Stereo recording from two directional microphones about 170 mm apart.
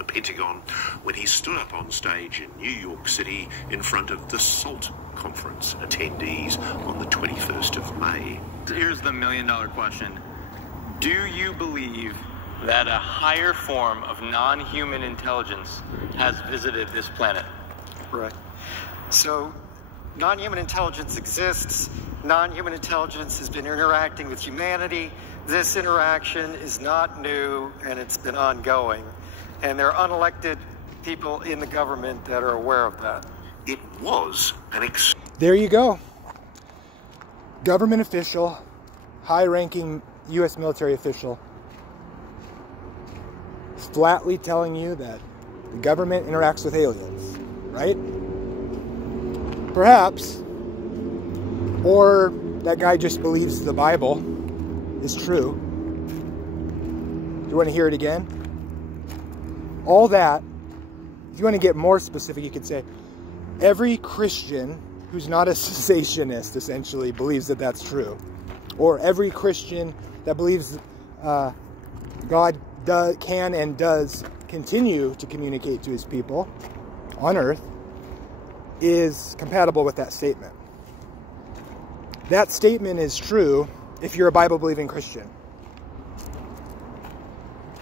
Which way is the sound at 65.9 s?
20° left (ahead or behind).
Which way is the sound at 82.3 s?
15° left (ahead or behind).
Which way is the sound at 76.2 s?
10° left (ahead or behind).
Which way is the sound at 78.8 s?
10° left (ahead or behind).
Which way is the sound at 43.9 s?
15° left (ahead or behind).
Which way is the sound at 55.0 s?
20° left (ahead or behind).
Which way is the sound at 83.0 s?
Centre (ahead or behind).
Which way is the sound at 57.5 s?
20° left (ahead or behind).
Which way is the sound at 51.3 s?
25° left (ahead or behind).